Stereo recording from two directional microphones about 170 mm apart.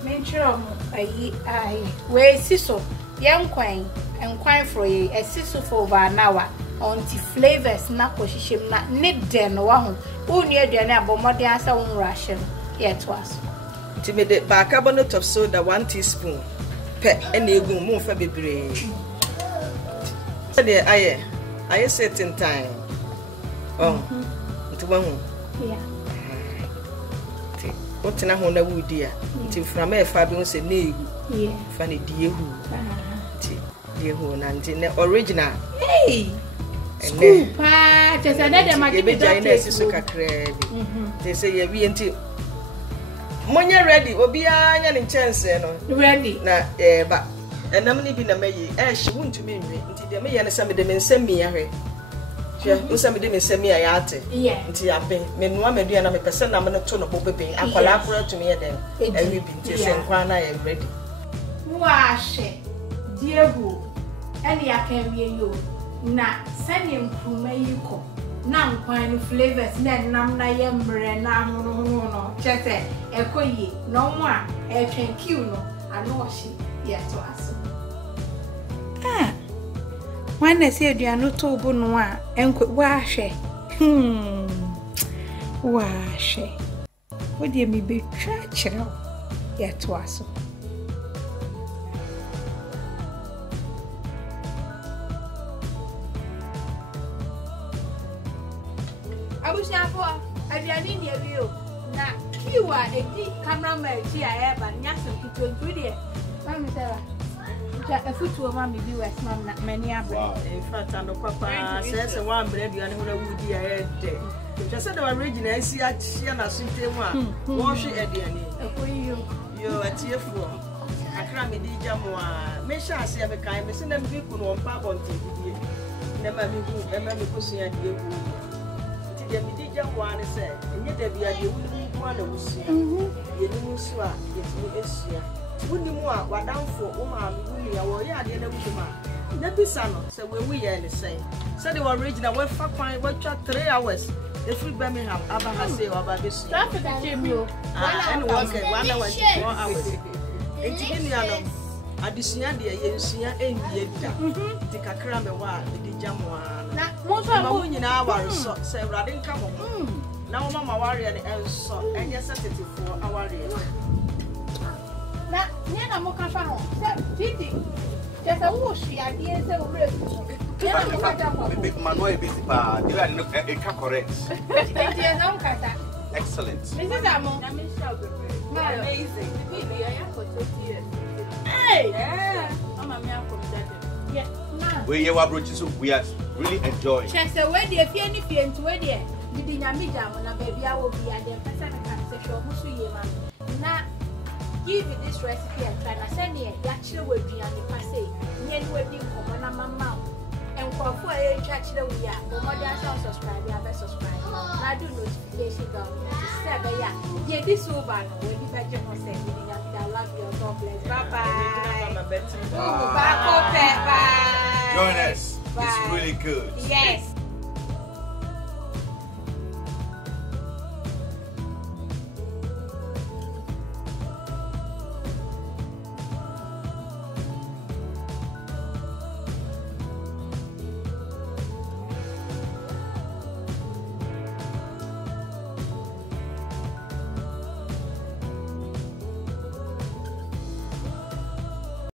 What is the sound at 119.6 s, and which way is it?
Speech, centre (ahead or behind).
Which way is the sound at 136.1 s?
15° right (ahead or behind).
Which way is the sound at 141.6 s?
Centre (ahead or behind).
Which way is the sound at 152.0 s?
Centre (ahead or behind).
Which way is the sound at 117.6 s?
5° left (ahead or behind).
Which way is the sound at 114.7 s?
10° left (ahead or behind).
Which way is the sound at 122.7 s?
Centre (ahead or behind).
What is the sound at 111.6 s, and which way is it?
Speech, 10° left (ahead or behind).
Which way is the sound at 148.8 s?
40° right (ahead or behind).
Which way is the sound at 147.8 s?
Centre (ahead or behind).